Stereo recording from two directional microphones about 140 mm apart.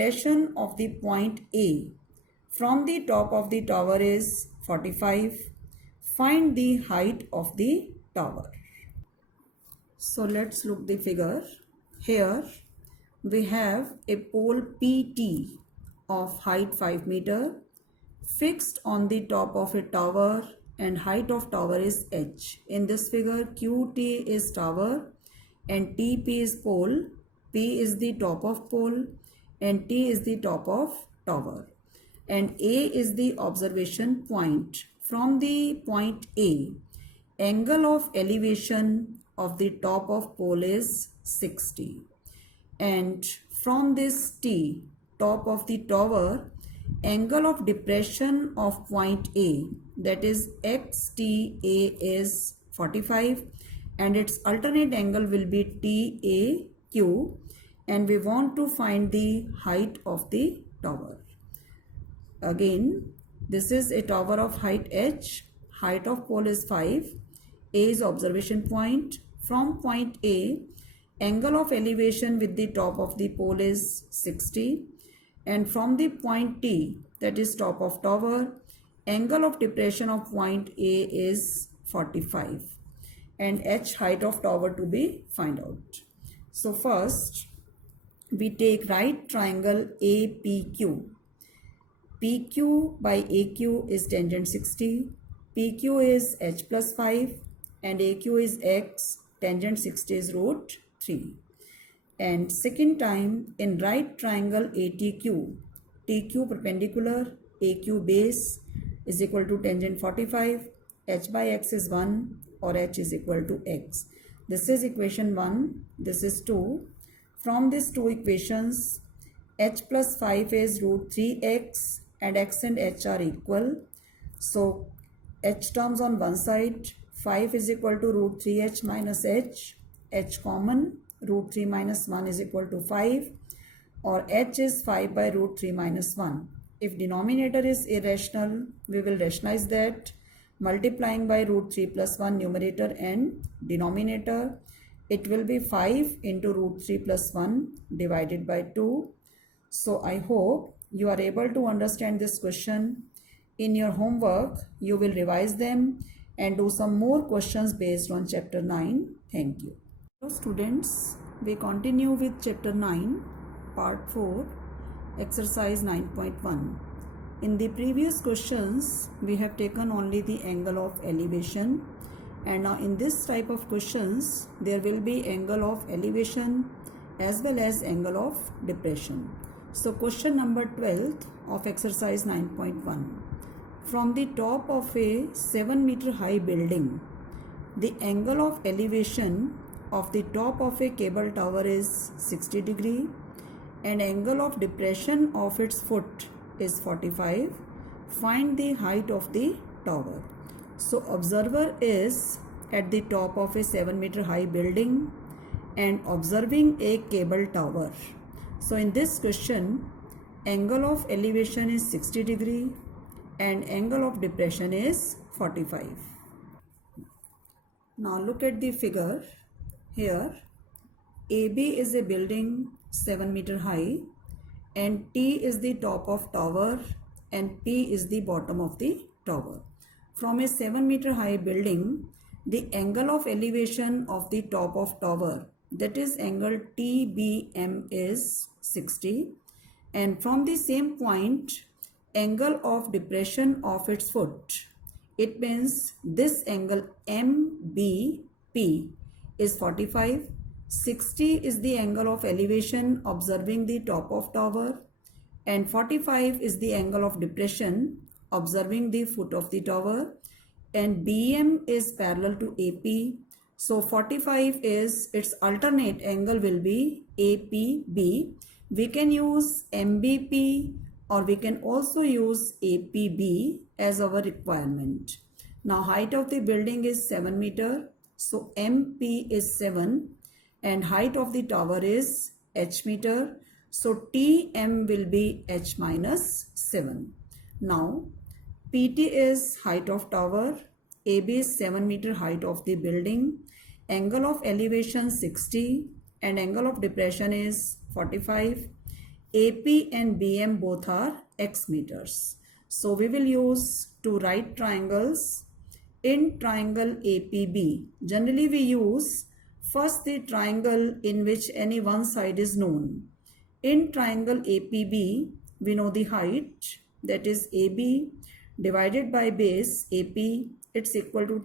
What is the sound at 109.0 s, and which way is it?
A woman's voice, 50° right (ahead or behind).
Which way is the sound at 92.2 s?
55° right (ahead or behind).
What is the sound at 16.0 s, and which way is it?
Speech, 50° right (ahead or behind).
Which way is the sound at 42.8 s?
50° right (ahead or behind).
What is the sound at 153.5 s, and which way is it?
Speech, 60° right (ahead or behind).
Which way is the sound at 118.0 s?
60° right (ahead or behind).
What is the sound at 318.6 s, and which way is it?
A woman's voice, 60° right (ahead or behind).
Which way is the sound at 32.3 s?
50° right (ahead or behind).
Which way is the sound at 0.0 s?
50° right (ahead or behind).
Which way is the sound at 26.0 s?
50° right (ahead or behind).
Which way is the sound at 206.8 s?
60° right (ahead or behind).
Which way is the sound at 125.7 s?
50° right (ahead or behind).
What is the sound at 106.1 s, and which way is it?
A woman's voice, 45° right (ahead or behind).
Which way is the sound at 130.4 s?
50° right (ahead or behind).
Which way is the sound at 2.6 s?
50° right (ahead or behind).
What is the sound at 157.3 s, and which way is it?
Speech, 55° right (ahead or behind).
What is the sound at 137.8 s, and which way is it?
Speech, 60° right (ahead or behind).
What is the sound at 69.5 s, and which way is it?
Speech, 50° right (ahead or behind).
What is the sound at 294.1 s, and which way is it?
A woman's voice, 55° right (ahead or behind).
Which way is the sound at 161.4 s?
60° right (ahead or behind).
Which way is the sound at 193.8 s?
45° right (ahead or behind).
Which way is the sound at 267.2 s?
50° right (ahead or behind).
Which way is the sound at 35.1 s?
50° right (ahead or behind).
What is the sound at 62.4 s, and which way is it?
Speech, 50° right (ahead or behind).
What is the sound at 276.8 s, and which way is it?
A woman's voice, 65° right (ahead or behind).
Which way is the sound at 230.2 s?
60° right (ahead or behind).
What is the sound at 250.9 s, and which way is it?
A woman's voice, 50° right (ahead or behind).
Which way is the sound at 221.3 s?
55° right (ahead or behind).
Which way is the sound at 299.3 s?
55° right (ahead or behind).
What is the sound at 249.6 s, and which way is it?
A woman's voice, 70° right (ahead or behind).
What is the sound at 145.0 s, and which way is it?
Speech, 65° right (ahead or behind).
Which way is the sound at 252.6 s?
50° right (ahead or behind).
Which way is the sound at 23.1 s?
45° right (ahead or behind).